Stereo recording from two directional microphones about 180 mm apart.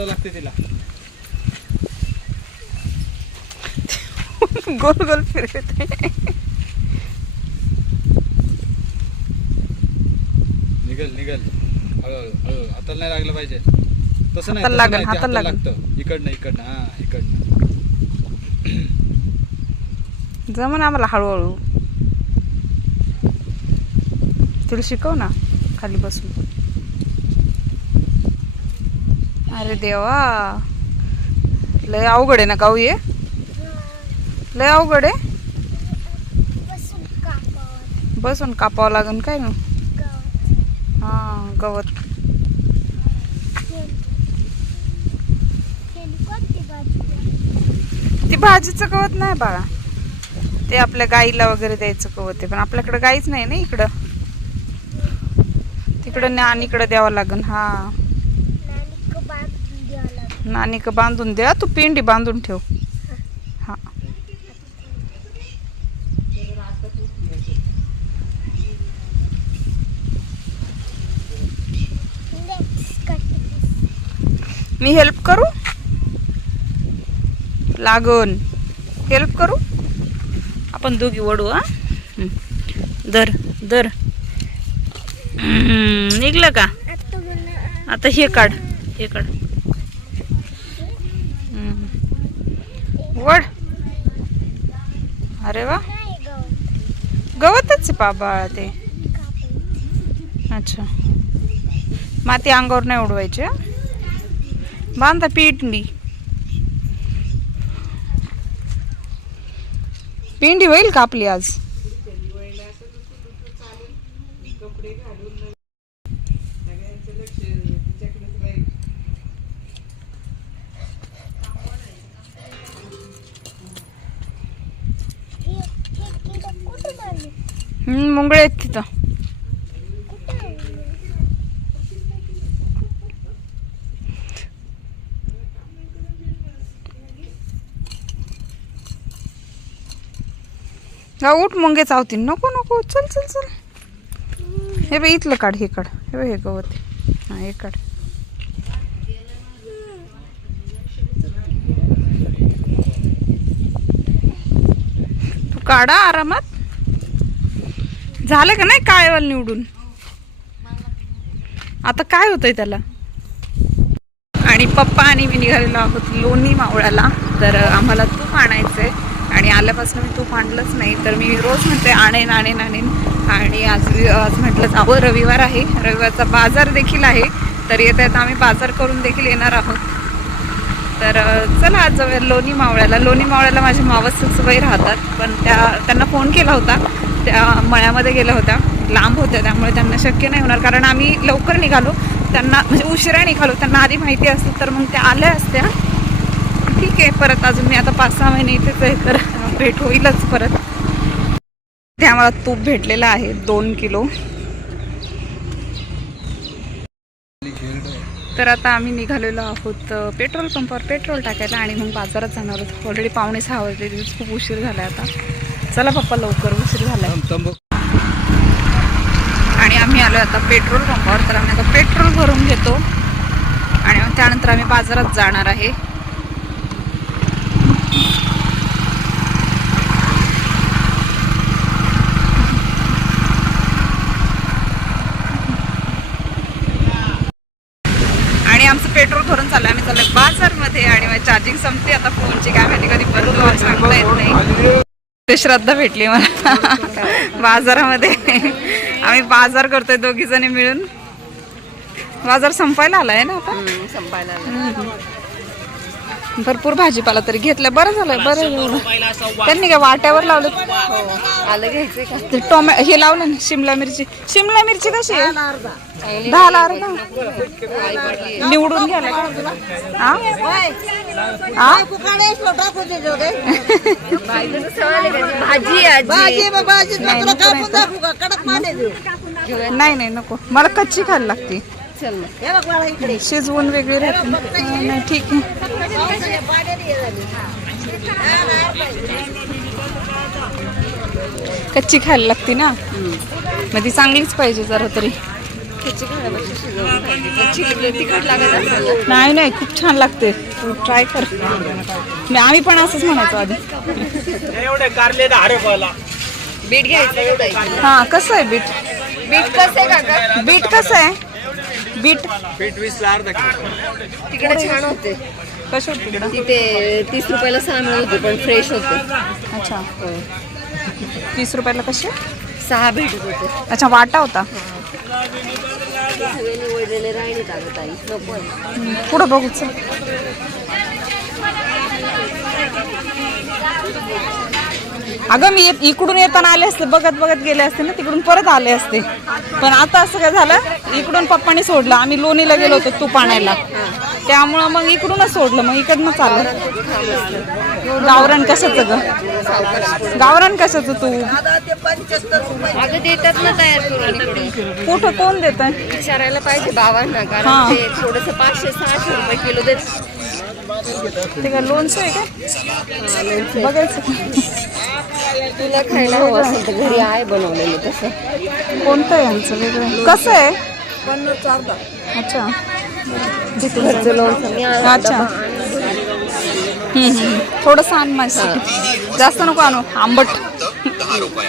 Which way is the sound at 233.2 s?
Centre (ahead or behind).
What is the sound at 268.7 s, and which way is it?
Speech, 10° left (ahead or behind).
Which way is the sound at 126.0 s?
25° left (ahead or behind).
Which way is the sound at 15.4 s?
70° left (ahead or behind).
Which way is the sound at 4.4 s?
5° left (ahead or behind).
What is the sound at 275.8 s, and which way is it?
Speech, 70° left (ahead or behind).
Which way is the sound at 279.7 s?
20° left (ahead or behind).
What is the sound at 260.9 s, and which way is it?
Speech, 45° right (ahead or behind).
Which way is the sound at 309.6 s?
30° right (ahead or behind).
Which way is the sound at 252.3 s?
15° left (ahead or behind).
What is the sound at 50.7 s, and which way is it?
Speech, 15° left (ahead or behind).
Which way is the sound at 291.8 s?
20° left (ahead or behind).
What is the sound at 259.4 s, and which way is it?
Speech, 15° left (ahead or behind).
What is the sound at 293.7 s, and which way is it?
A woman's voice, 10° left (ahead or behind).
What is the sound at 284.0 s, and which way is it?
Speech, 50° right (ahead or behind).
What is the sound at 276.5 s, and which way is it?
Speech, 20° right (ahead or behind).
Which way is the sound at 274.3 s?
75° left (ahead or behind).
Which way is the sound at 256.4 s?
20° left (ahead or behind).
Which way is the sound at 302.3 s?
25° left (ahead or behind).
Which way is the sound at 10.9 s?
65° left (ahead or behind).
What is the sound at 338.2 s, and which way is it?
Speech, 20° left (ahead or behind).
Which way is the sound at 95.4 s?
5° left (ahead or behind).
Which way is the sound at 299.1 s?
35° left (ahead or behind).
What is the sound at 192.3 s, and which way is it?
Speech, 10° left (ahead or behind).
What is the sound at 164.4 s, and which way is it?
Speech, 5° left (ahead or behind).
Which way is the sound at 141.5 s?
15° left (ahead or behind).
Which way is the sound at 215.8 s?
10° left (ahead or behind).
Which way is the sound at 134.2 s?
15° left (ahead or behind).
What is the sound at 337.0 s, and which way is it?
Speech, 45° left (ahead or behind).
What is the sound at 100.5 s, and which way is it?
Speech, 10° left (ahead or behind).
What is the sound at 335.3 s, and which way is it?
Speech, 20° left (ahead or behind).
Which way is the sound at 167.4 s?
10° left (ahead or behind).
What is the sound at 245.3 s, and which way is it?
Speech, centre (ahead or behind).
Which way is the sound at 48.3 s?
10° left (ahead or behind).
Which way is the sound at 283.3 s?
20° left (ahead or behind).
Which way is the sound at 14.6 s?
15° left (ahead or behind).